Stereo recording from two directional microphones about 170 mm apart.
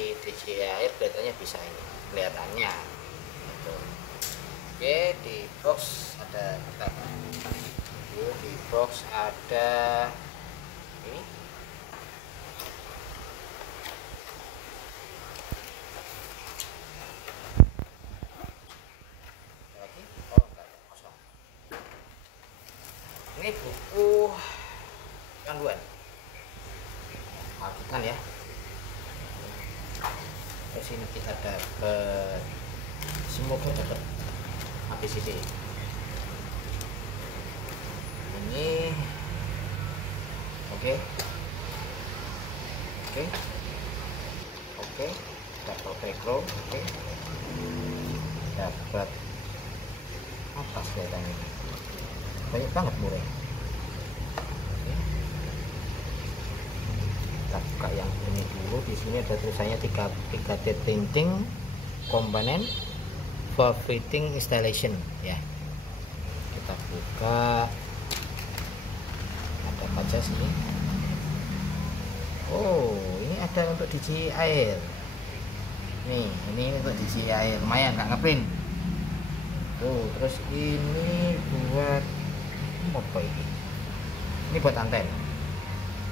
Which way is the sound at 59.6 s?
15° left (ahead or behind).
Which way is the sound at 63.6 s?
40° left (ahead or behind).